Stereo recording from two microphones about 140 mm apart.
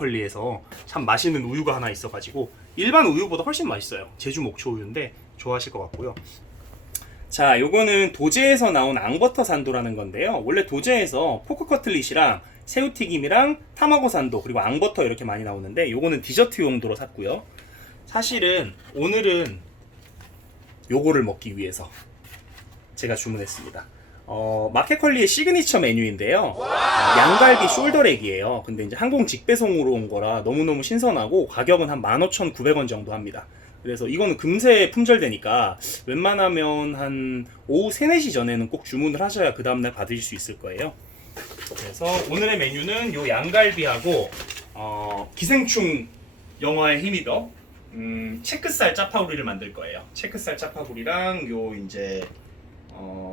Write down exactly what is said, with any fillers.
막걸리에서 참 맛있는 우유가 하나 있어가지고 일반 우유보다 훨씬 맛있어요. 제주 목초 우유인데 좋아하실 것 같고요. 자, 요거는 도제에서 나온 앙버터 산도라는 건데요. 원래 도제에서 포크 커틀릿이랑 새우튀김이랑 타마고 산도 그리고 앙버터 이렇게 많이 나오는데 요거는 디저트 용도로 샀고요. 사실은 오늘은 요거를 먹기 위해서 제가 주문했습니다. 어, 마켓컬리의 시그니처 메뉴인데요. 양갈비 숄더렉이에요. 근데 이제 항공 직배송으로 온 거라 너무너무 신선하고 가격은 한 만 오천구백 원 정도 합니다. 그래서 이거는 금세 품절되니까 웬만하면 한 오후 세, 네 시 전에는 꼭 주문을 하셔야 그 다음날 받으실 수 있을 거예요. 그래서 오늘의 메뉴는 요 양갈비하고 어, 기생충 영화에 힘입어 음, 체크살 짜파구리를 만들 거예요. 체크살 짜파구리랑 요 이제 어,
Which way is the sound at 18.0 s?
50° left (ahead or behind).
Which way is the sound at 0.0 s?
15° left (ahead or behind).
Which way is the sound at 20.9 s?
70° left (ahead or behind).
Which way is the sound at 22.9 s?
60° left (ahead or behind).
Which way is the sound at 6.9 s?
55° left (ahead or behind).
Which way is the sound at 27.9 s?
70° left (ahead or behind).